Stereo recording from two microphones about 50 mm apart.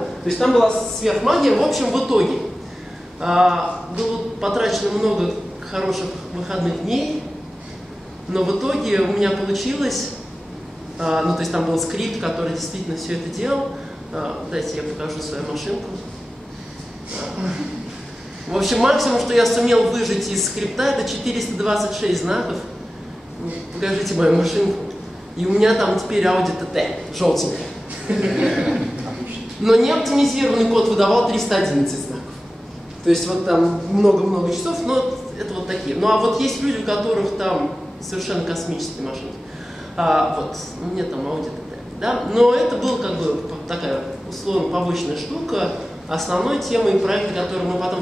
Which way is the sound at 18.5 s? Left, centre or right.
Centre.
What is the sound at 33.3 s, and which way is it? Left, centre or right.
A man's voice, centre.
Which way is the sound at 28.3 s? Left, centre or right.
Centre.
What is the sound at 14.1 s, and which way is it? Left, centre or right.
Speech, centre.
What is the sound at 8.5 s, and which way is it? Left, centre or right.
A man's voice, centre.